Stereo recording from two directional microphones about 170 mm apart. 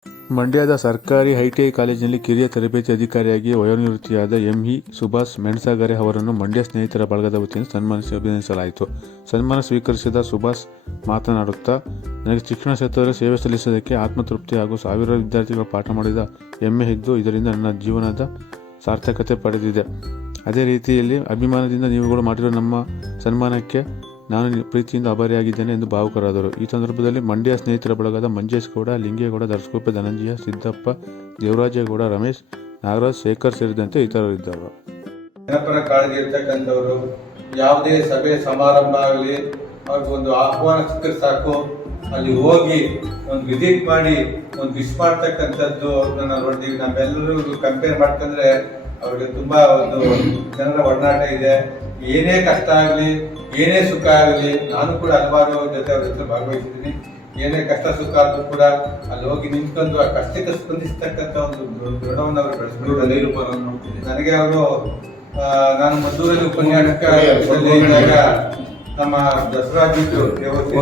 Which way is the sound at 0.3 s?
25° left (ahead or behind).